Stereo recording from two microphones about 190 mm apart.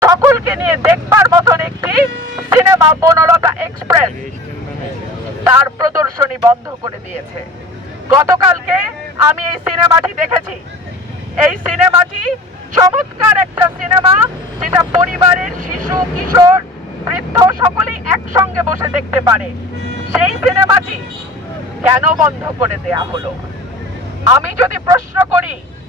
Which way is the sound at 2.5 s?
15° right (ahead or behind).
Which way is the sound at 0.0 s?
15° right (ahead or behind).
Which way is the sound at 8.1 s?
15° right (ahead or behind).